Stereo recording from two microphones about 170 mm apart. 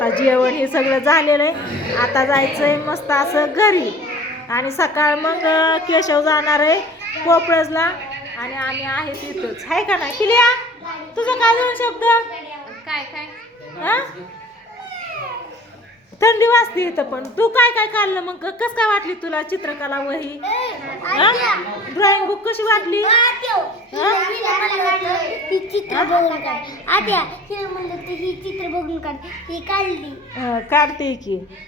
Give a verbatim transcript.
आता जेवण हे सगळं झालेलं आहे. आता जायचं आहे मस्त असं घरी. आणि सकाळ मग केशव जाणार आहे पोपळजला आणि आम्ही आहे तिथंच. आहे का नाही किलिया? तुझं काय दोन शब्द? काय काय हा थंडी वाजते इथं पण. तू काय काय काढलं मग? कसं काय वाटली तुला चित्रकला वही? ड्रॉइंग बुक कशी वाटली? चित्र बघून काढ. काढते की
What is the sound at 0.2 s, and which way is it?
A woman's voice, 10° left (ahead or behind).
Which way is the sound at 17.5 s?
10° left (ahead or behind).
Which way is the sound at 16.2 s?
15° left (ahead or behind).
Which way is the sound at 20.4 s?
35° left (ahead or behind).